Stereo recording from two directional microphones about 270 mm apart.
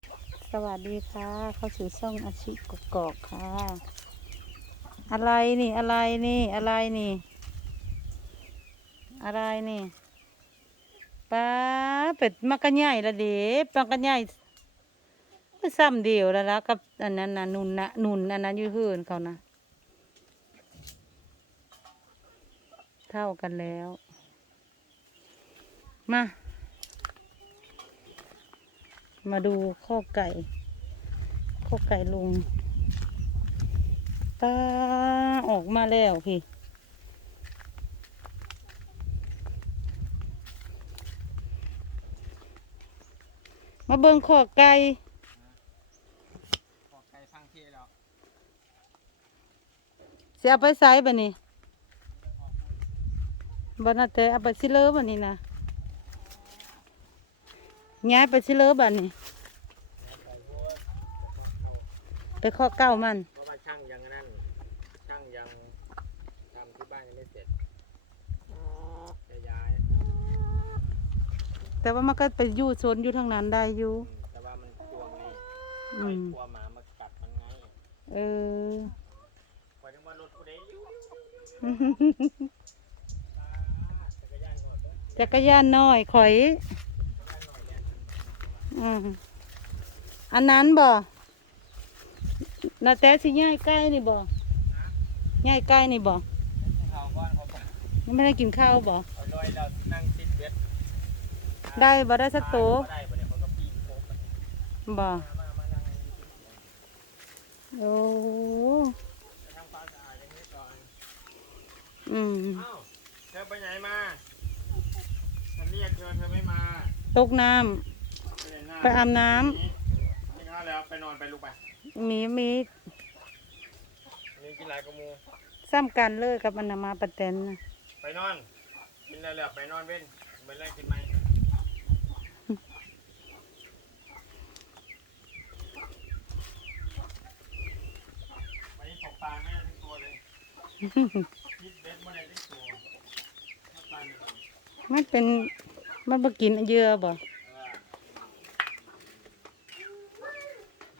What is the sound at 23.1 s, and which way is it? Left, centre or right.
Speech, centre.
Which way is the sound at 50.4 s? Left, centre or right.
Centre.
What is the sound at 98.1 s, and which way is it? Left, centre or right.
Speech, left.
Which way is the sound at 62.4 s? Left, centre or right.
Centre.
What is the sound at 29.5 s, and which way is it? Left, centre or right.
Speech, left.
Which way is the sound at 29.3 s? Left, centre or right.
Centre.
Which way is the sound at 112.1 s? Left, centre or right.
Centre.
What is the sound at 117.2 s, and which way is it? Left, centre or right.
Speech, centre.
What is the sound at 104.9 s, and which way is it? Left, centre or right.
Speech, centre.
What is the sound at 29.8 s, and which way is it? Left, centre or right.
Speech, centre.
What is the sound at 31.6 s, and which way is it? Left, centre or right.
Speech, left.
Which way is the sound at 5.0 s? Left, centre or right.
Centre.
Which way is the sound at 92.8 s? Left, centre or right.
Left.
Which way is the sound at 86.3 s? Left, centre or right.
Left.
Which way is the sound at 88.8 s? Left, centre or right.
Left.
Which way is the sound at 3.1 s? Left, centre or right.
Centre.